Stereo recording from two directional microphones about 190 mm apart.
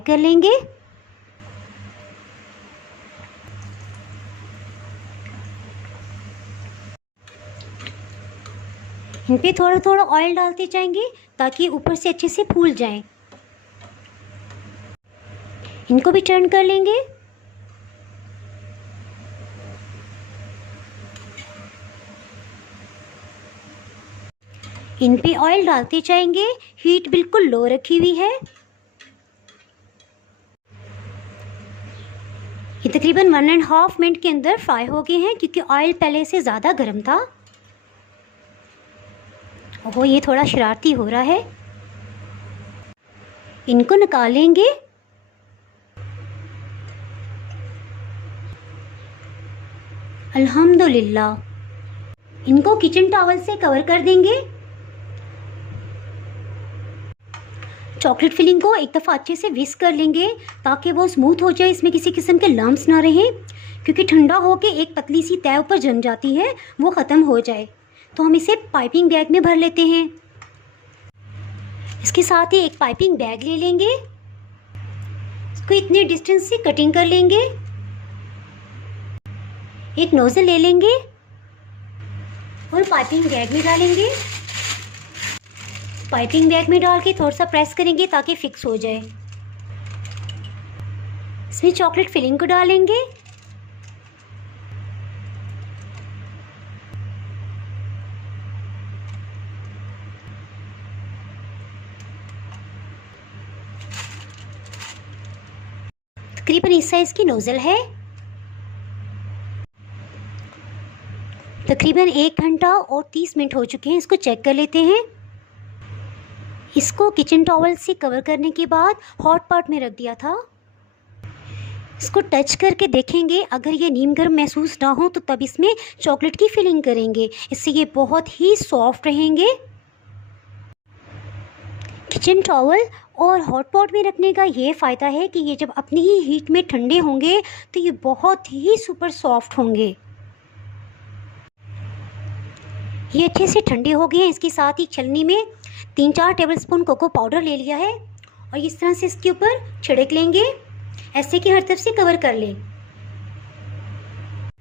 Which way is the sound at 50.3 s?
50° left (ahead or behind).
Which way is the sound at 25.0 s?
45° left (ahead or behind).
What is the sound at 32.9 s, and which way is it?
A woman's voice, 50° left (ahead or behind).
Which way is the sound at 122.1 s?
50° left (ahead or behind).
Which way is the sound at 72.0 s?
50° left (ahead or behind).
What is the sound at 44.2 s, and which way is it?
Speech, 45° left (ahead or behind).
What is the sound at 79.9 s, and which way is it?
Speech, 40° left (ahead or behind).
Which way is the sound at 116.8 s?
50° left (ahead or behind).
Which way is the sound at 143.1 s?
50° left (ahead or behind).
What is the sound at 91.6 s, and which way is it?
A woman's voice, 50° left (ahead or behind).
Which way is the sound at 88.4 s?
45° left (ahead or behind).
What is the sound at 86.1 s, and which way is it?
Speech, 45° left (ahead or behind).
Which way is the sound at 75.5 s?
45° left (ahead or behind).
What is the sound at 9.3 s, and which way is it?
A woman's voice, 40° left (ahead or behind).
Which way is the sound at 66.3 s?
55° left (ahead or behind).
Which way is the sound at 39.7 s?
50° left (ahead or behind).